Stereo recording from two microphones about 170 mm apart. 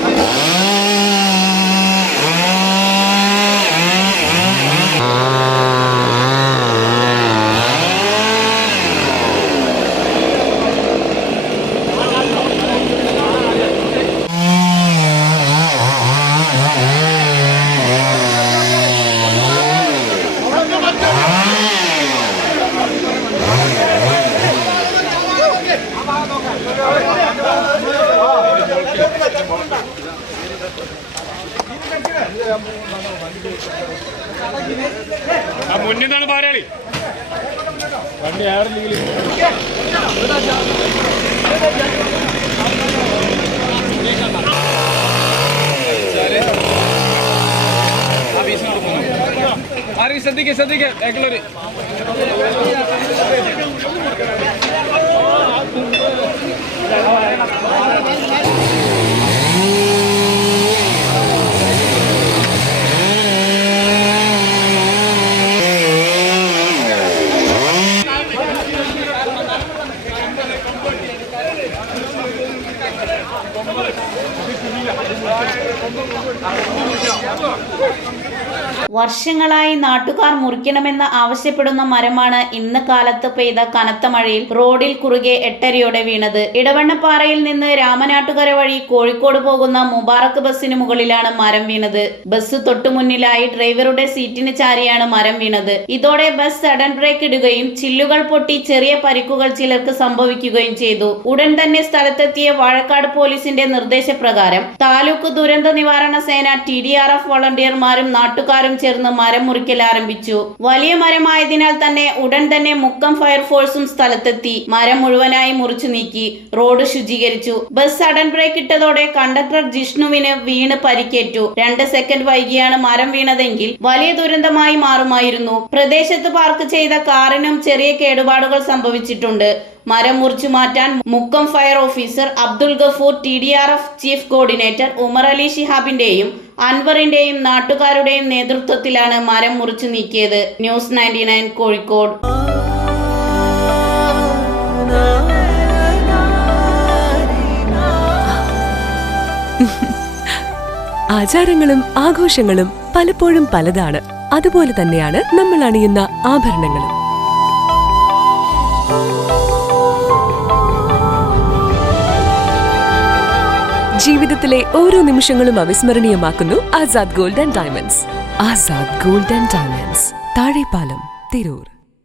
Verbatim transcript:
മുന്നിന്നാണ് പാരാളി വണ്ടി ആറില്ലെങ്കിൽ ആരെയും ശ്രദ്ധിക്കുക ശ്രദ്ധിക്കുക ബാക്കിലൊരു വർഷങ്ങളായി നാട്ടുകാർ മുറിക്കണമെന്ന് ആവശ്യപ്പെടുന്ന മരമാണ് ഇന്ന് കാലത്ത് പെയ്ത കനത്ത മഴയിൽ റോഡിൽ കുറുകെ എട്ടരയോടെ വീണത്. ഇടവണ്ണപ്പാറയിൽ നിന്ന് രാമനാട്ടുകര വഴി കോഴിക്കോട് പോകുന്ന മുബാറക്ക് ബസ്സിന് മുകളിലാണ് മരം വീണത്. ബസ് തൊട്ടുമുന്നിലായി ഡ്രൈവറുടെ സീറ്റിന് ചാരിയാണ് മരം വീണത്. ഇതോടെ ബസ് സഡൻ ബ്രേക്ക് ഇടുകയും ചില്ലുകൾ പൊട്ടി ചെറിയ പരിക്കുകൾ ചിലർക്ക് സംഭവിക്കുകയും ചെയ്തു. ഉടൻ തന്നെ സ്ഥലത്തെത്തിയ വാഴക്കാട് പോലീസിന്റെ നിർദ്ദേശപ്രകാരം താലൂക്ക് ദുരന്ത നിവാരണ സേന, ടി ഡി ആർ എഫ് വോളണ്ടിയർമാരും നാട്ടുകാരും ചേർന്ന് മരം മുറിക്കൽ ആരംഭിച്ചു. വലിയ മരമായതിനാൽ തന്നെ ഉടൻ തന്നെ മുക്കം ഫയർഫോഴ്സും സ്ഥലത്തെത്തി മരം മുഴുവനായി മുറിച്ചു നീക്കി road ശുചീകരിച്ചു. Bus sudden brake ഇട്ടതോടെ conductor ജിഷ്ണുവിന് വീണ് പരിക്കേറ്റു. രണ്ട് സെക്കൻഡ് വൈകിയാണ് മരം വീണതെങ്കിൽ വലിയ ദുരന്തമായി മാറുമായിരുന്നു. പ്രദേശത്ത് പാർക്ക് ചെയ്ത കാറിനും ചെറിയ കേടുപാടുകൾ സംഭവിച്ചിട്ടുണ്ട്. മരം മുറിച്ചു മാറ്റാൻ Mukkam fire officer Abdul Gafoor, T D R F chief coordinator Umar Ali ശിഹാബിന്റെയും അൻവറിന്റെയും നാട്ടുകാരുടെയും നേതൃത്വത്തിലാണ് മരം മുറിച്ചു നീക്കിയത്. News ninety nine Kozhikode. ആചാരങ്ങളും ആഘോഷങ്ങളും പലപ്പോഴും പലതാണ്. അതുപോലെ തന്നെയാണ് നമ്മൾ അണിയുന്ന ആഭരണങ്ങളും. ജീവിതത്തിലെ ഓരോ നിമിഷങ്ങളും അവിസ്മരണീയമാക്കുന്നു Azad gold and diamonds. Azad gold and diamonds, Thazhepalam, Tirur.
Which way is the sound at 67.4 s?
45° right (ahead or behind).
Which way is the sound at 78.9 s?
45° right (ahead or behind).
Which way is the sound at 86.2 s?
45° right (ahead or behind).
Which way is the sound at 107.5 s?
45° right (ahead or behind).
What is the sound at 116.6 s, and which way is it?
A woman's voice, 45° right (ahead or behind).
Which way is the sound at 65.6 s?
45° right (ahead or behind).